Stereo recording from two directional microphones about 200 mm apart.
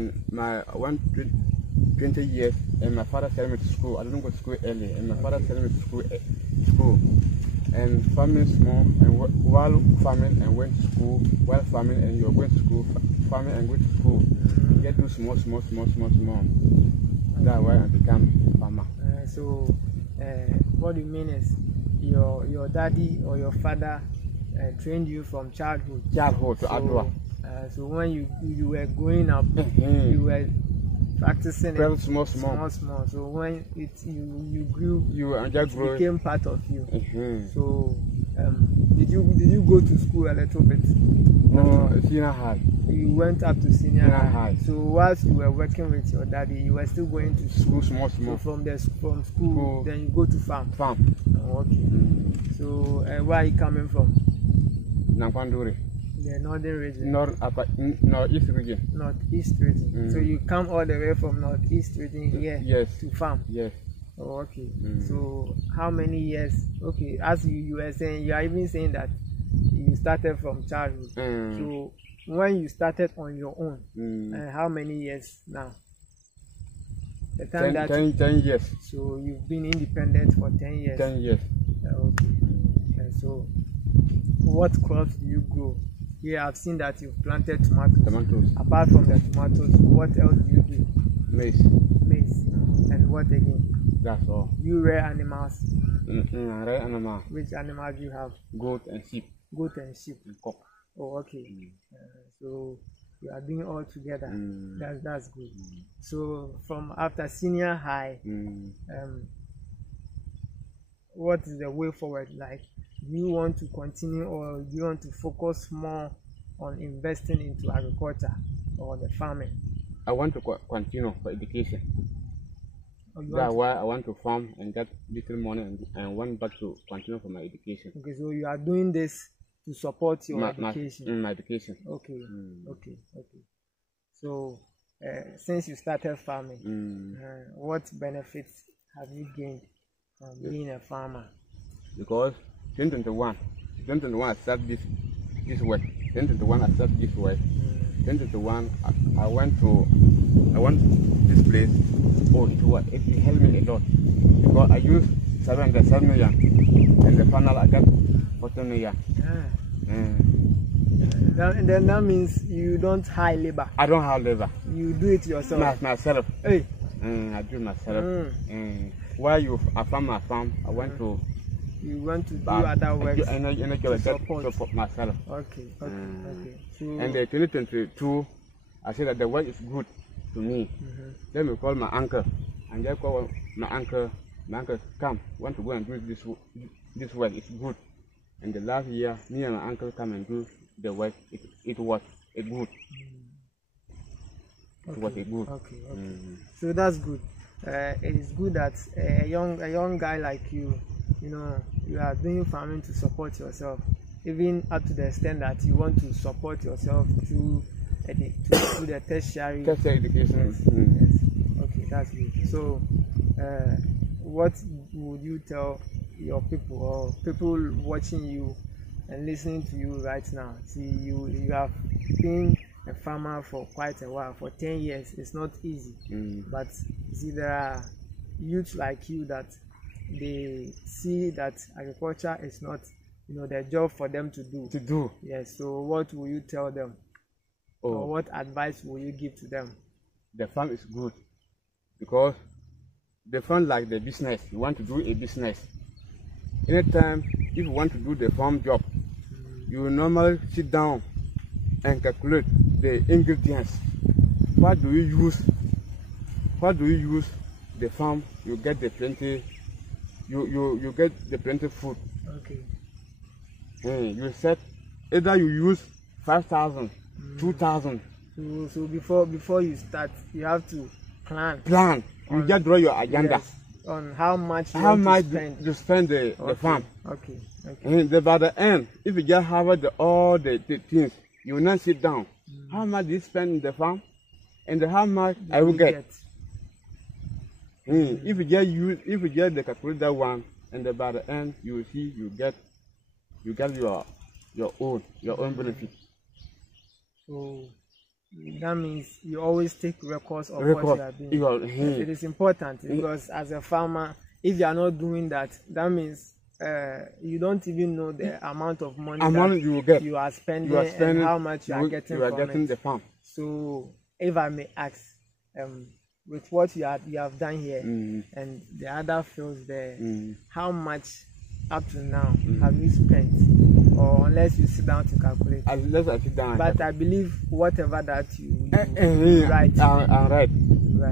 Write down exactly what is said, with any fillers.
My one twenty years, and my father sent me to school. I didn't go to school early, and my father sent me to school, school, and farming small, and while farming and went to school, while farming and you were going to school, farming and going to school, you get do small, small, small, small, small. That's why I become a farmer. Uh, so, uh, what do you mean is your your daddy or your father uh, trained you from childhood? Childhood to so, adult. Uh, so when you you were growing up, mm-hmm. you were practicing it small, small, small, small. So when it you you grew, you it growing. became part of you. Mm-hmm. So um, did you did you go to school a little bit? No, senior high. You went up to senior, senior high. high. So whilst you were working with your daddy, you were still going to school, small, small. So from the from school, school, then you go to farm. Farm. Oh, okay. Mm. So uh, where are you coming from? Nampanduri. The northern region. North, upper, northeast region. Northeast region. Mm. So you come all the way from northeast region here yes. to farm. Yes. Oh, okay. Mm. So how many years? Okay, as you, you were saying, you are even saying that you started from childhood. Mm. So when you started on your own, mm. uh, how many years now? The time ten, that ten, ten years. So you've been independent for ten years. Ten years. Uh, okay. Uh, so what crops do you grow? Yeah, I've seen that you've planted tomatoes. Tomatoes. Apart from the tomatoes, what else do you do? Maize. Maize. Mm. And what again? That's all. You rear animals? Mm-hmm. Rear animals. Which animals do you have? Goat and sheep. Goat and sheep. And cock. Oh, okay. Mm. Uh, so you are doing all together. Mm. That's that's good. Mm. So from after senior high, mm. um, what is the way forward like? Do you want to continue, or do you want to focus more on investing into agriculture or the farming? I want to co continue for education. Oh, That's why I want to farm and get little money and, and want back to continue for my education. Okay, so you are doing this to support your my, education? My, my education. Okay, mm. okay, okay. So, uh, since you started farming, mm. uh, what benefits have you gained from yes. being a farmer? Because twenty twenty-one, twenty twenty-one I started this, this work. twenty twenty-one I started this work. Mm. twenty twenty-one I, I went to, I went to this place. Oh, it, was, it helped me a lot. Because I used seven hundred seven million. And the final I got fourteen million. Yeah. Mm. That, then that means you don't hire labor. I don't hire labor. You do it yourself. My, myself. Hey. Mm, I do it myself. Mm. Mm. While you, I found my farm, I went mm. to. You want to do but other work and I, and I to support. support myself. Okay, okay, mm. okay. So, and the twenty twenty-two, I said that the work is good to me. Mm-hmm. Let me call my uncle, and they call my uncle. My uncle, come, want to go and do this this work. It's good. And the last year, me and my uncle come and do the work. It, it was a good. It okay. was a good. Okay, okay. Mm. So that's good. Uh, it is good that a young a young guy like you, you know, you are doing farming to support yourself, even up to the extent that you want to support yourself through uh, the, to, through the tertiary education. Yes, mm. yes. Okay, that's good. So, uh, what would you tell your people or people watching you and listening to you right now? See, you you have been a farmer for quite a while, for ten years. It's not easy, mm. but see, there are youths like you that they see that agriculture is not, you know, their job for them to do. To do. Yes. So, what will you tell them? Oh. Or what advice will you give to them? The farm is good because the farm, like the business, you want to do a business. Anytime if you want to do the farm job, mm. you will normally sit down and calculate the ingredients. What do you use? What do you use the farm? You get the plenty. You you you get the plenty food. Okay. And you said either you use five thousand, mm. two thousand. So so before before you start, you have to plan. Plan. You on, just draw your agenda. Yes, on how much you how want much to spend. you spend the, okay. the farm. Okay. Okay. And the, by the end, if you just have the, all the, the things, you will not sit down. Mm. How much do you spend in the farm, and the how much you I will get. get. Mm. Mm. If you just use, if you just the calculate that one, and the, by the end, you will see you get, you get your your own your own benefit. So that means you always take records of Record. what you are doing. You are, hmm. It is important because as a farmer, if you are not doing that, that means uh, you don't even know the amount of money amount that you, will get. you are spending, you are spending and how much you, you are getting you are from getting it. the farm. So, if I may ask, um, with what you have you have done here mm. and the other fields there, mm. how much up to now mm. have you spent? Or unless you sit down to calculate. Unless I sit down. But I believe whatever that you, you uh, uh, write. Uh, uh, right.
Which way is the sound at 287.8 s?
15° left (ahead or behind).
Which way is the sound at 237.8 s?
15° left (ahead or behind).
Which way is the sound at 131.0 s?
20° left (ahead or behind).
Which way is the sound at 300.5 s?
15° left (ahead or behind).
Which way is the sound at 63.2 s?
5° right (ahead or behind).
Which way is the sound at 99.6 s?
Centre (ahead or behind).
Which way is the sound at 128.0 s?
Centre (ahead or behind).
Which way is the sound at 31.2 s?
Centre (ahead or behind).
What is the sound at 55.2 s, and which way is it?
Speech, 15° left (ahead or behind).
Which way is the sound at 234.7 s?
15° left (ahead or behind).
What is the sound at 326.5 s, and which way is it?
Speech, 5° right (ahead or behind).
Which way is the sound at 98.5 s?
15° left (ahead or behind).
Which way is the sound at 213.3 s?
5° right (ahead or behind).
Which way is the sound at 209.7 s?
20° left (ahead or behind).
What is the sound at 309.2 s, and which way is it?
A man's voice, 15° left (ahead or behind).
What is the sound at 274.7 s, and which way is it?
A man's voice, 15° left (ahead or behind).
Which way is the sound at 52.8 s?
Centre (ahead or behind).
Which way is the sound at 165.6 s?
10° left (ahead or behind).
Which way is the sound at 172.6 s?
Centre (ahead or behind).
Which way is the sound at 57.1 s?
15° left (ahead or behind).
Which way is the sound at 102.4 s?
5° right (ahead or behind).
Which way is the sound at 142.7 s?
20° left (ahead or behind).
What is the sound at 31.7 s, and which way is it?
Speech, 15° left (ahead or behind).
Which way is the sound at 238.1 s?
Centre (ahead or behind).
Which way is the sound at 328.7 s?
15° left (ahead or behind).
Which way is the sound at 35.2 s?
15° left (ahead or behind).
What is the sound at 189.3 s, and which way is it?
Speech, 15° left (ahead or behind).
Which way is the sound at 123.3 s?
20° left (ahead or behind).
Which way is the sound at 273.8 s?
5° right (ahead or behind).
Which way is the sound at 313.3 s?
5° right (ahead or behind).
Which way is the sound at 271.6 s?
15° left (ahead or behind).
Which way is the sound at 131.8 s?
Centre (ahead or behind).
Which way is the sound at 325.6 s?
15° left (ahead or behind).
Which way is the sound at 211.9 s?
Centre (ahead or behind).